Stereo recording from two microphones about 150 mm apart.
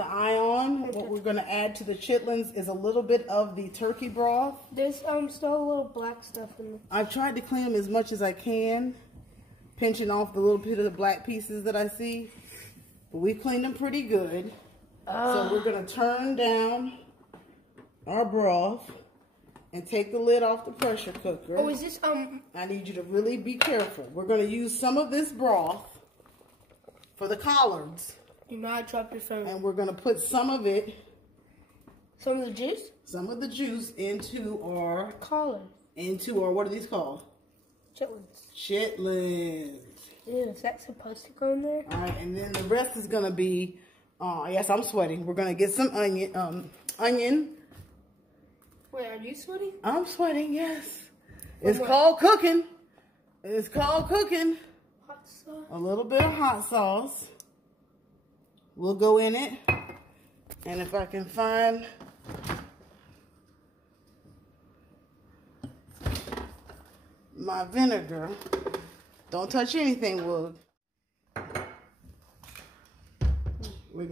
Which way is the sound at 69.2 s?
Centre (ahead or behind).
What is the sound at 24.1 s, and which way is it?
Speech, 40° left (ahead or behind).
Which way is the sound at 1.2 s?
45° left (ahead or behind).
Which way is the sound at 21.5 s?
75° right (ahead or behind).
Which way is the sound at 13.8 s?
45° left (ahead or behind).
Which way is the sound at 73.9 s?
50° right (ahead or behind).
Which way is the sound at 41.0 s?
40° left (ahead or behind).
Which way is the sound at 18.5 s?
45° left (ahead or behind).